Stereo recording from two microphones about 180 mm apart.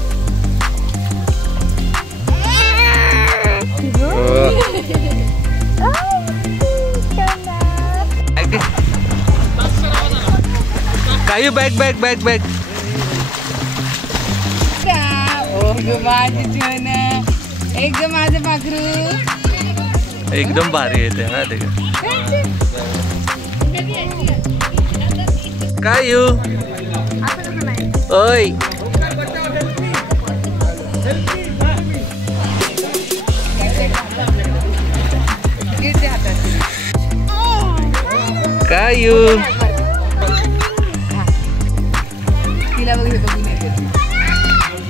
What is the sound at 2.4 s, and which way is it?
Music, 25° right (ahead or behind).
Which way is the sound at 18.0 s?
45° left (ahead or behind).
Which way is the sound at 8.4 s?
Centre (ahead or behind).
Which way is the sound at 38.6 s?
Centre (ahead or behind).